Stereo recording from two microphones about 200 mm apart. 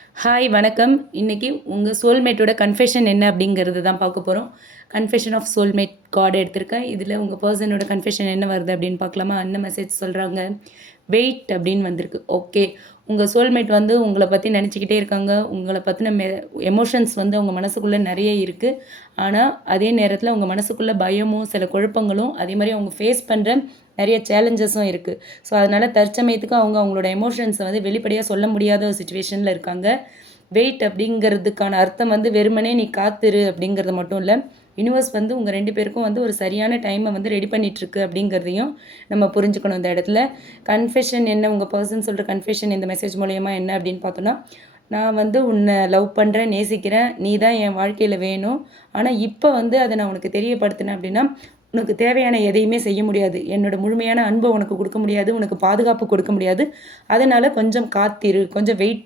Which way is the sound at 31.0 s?
35° right (ahead or behind).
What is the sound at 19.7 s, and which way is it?
A woman's voice, 35° right (ahead or behind).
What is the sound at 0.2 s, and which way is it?
Speech, 40° right (ahead or behind).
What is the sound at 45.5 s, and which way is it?
A woman's voice, 35° right (ahead or behind).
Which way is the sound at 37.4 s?
30° right (ahead or behind).